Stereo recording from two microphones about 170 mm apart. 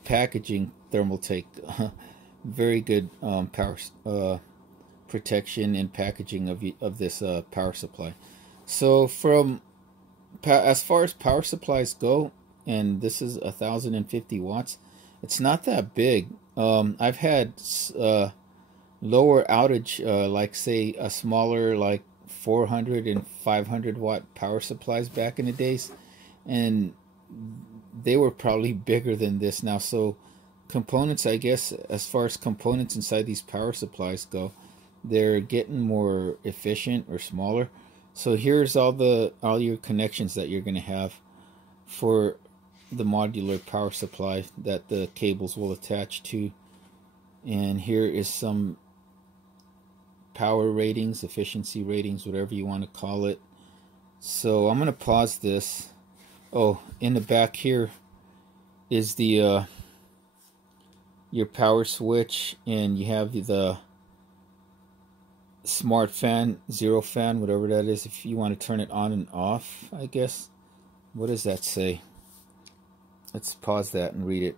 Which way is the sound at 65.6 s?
40° right (ahead or behind).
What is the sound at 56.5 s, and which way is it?
Speech, 45° right (ahead or behind).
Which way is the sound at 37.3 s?
55° right (ahead or behind).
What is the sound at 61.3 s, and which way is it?
Speech, 30° right (ahead or behind).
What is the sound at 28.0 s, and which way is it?
Speech, 55° right (ahead or behind).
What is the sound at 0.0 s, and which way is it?
Speech, 55° right (ahead or behind).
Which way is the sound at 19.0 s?
50° right (ahead or behind).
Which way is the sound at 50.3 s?
40° right (ahead or behind).